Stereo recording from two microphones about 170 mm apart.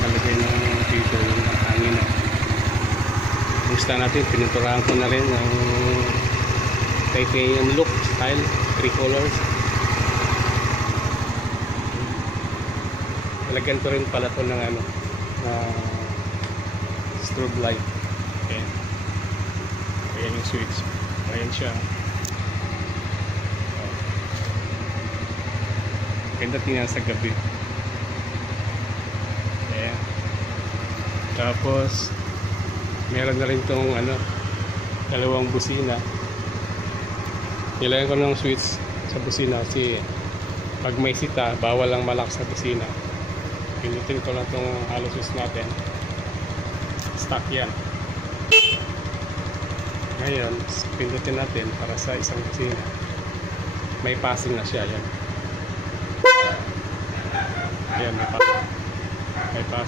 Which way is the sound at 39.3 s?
25° left (ahead or behind).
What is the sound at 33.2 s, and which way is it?
Speech, 5° left (ahead or behind).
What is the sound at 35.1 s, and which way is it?
Speech, 15° left (ahead or behind).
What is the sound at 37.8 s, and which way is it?
Speech, centre (ahead or behind).